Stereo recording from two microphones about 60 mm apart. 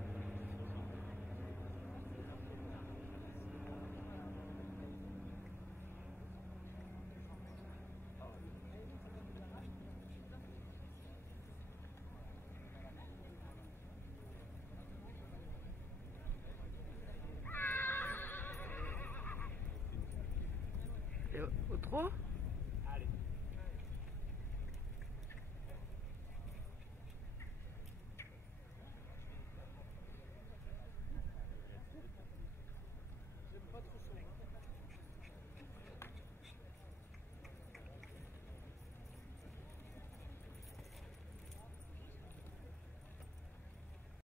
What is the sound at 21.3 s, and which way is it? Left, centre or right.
Speech, right.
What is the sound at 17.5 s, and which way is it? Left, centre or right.
Neigh, left.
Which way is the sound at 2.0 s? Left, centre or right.
Left.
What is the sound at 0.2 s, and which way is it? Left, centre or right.
Vehicle, right.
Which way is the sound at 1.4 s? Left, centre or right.
Centre.